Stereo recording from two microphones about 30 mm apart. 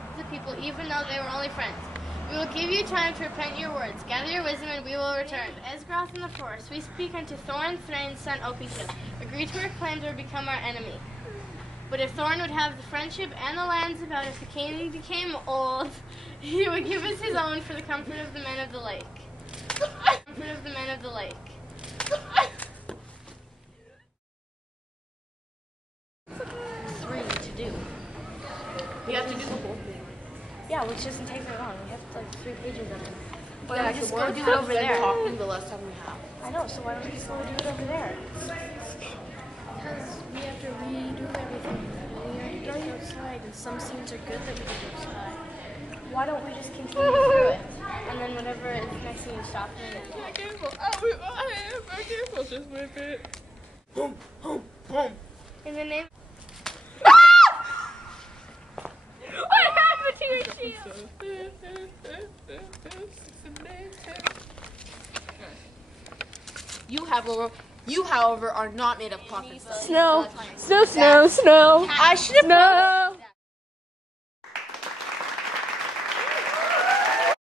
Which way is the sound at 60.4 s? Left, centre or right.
Right.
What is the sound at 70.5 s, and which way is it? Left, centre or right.
A woman's voice, right.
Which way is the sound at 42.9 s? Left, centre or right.
Centre.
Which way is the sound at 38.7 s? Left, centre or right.
Left.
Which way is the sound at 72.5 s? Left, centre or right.
Right.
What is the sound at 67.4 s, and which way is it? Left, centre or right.
Speech, centre.